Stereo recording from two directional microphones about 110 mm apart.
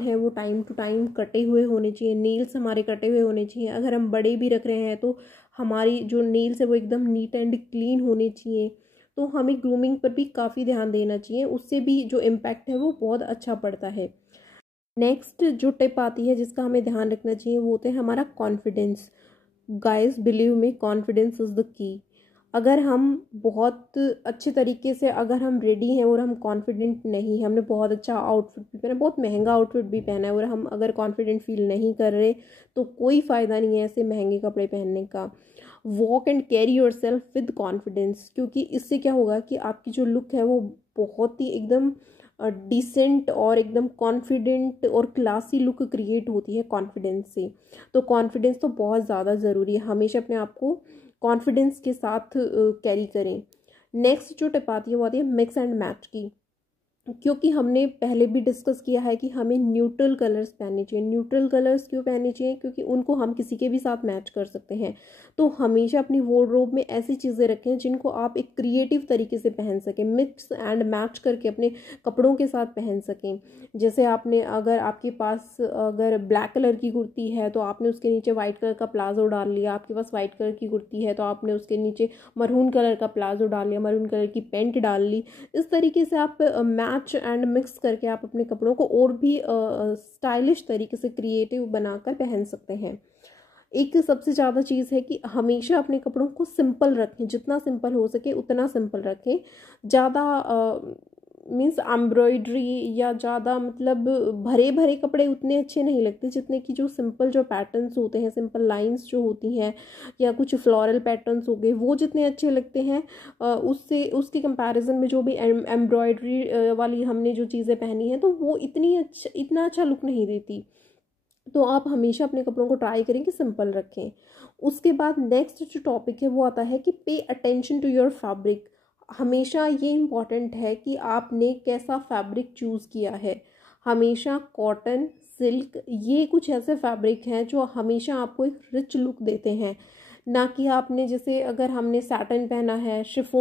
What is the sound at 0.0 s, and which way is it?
A woman's voice, 30° left (ahead or behind).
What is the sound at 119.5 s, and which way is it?
A woman's voice, 15° left (ahead or behind).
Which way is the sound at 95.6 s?
20° left (ahead or behind).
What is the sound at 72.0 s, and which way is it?
A woman's voice, 20° left (ahead or behind).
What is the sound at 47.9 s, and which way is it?
A woman's voice, 20° left (ahead or behind).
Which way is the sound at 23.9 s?
25° left (ahead or behind).